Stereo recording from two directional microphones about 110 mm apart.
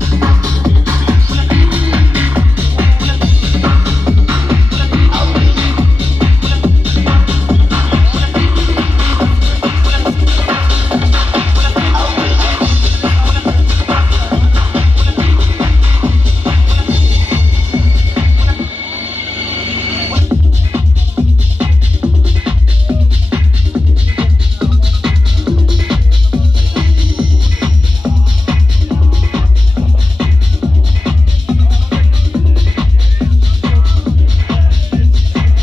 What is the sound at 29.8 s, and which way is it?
Music, 45° right (ahead or behind).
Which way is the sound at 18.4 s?
20° right (ahead or behind).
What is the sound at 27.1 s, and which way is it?
Music, 10° right (ahead or behind).